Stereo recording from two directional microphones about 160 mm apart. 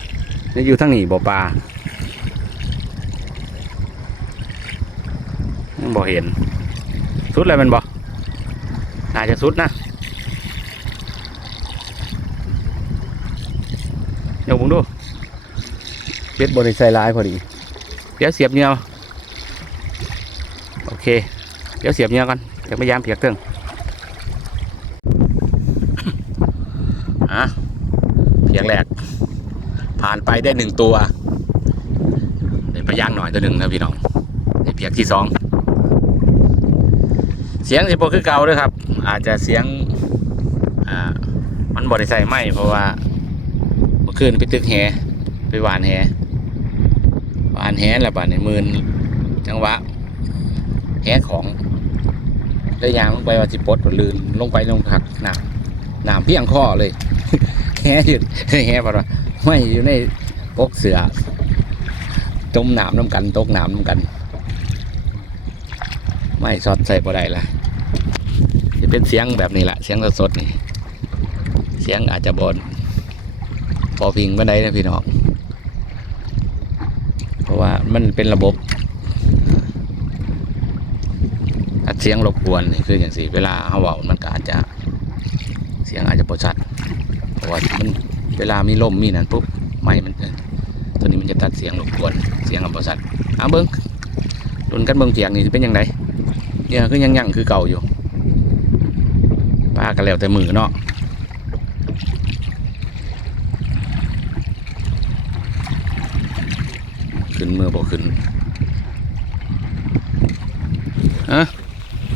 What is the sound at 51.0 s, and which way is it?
Speech, 5° left (ahead or behind).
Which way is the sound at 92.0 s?
30° left (ahead or behind).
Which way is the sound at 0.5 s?
20° right (ahead or behind).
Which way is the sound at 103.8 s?
25° right (ahead or behind).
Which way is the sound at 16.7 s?
20° left (ahead or behind).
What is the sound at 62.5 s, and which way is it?
Speech, 20° left (ahead or behind).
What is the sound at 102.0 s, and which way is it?
Boat, 40° right (ahead or behind).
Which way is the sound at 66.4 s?
15° left (ahead or behind).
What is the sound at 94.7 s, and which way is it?
Speech, 15° left (ahead or behind).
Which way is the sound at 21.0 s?
5° right (ahead or behind).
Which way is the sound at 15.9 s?
90° left.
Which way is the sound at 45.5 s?
10° left (ahead or behind).